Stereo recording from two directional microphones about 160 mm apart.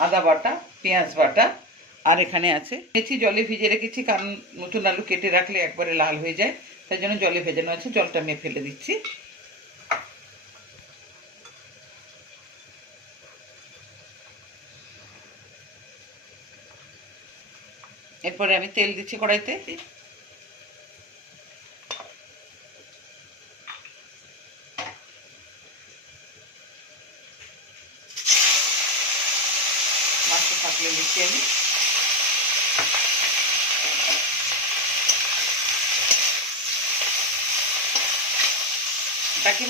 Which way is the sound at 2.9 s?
65° right (ahead or behind).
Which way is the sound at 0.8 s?
70° right (ahead or behind).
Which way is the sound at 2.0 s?
40° right (ahead or behind).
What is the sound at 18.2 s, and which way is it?
Speech, 50° right (ahead or behind).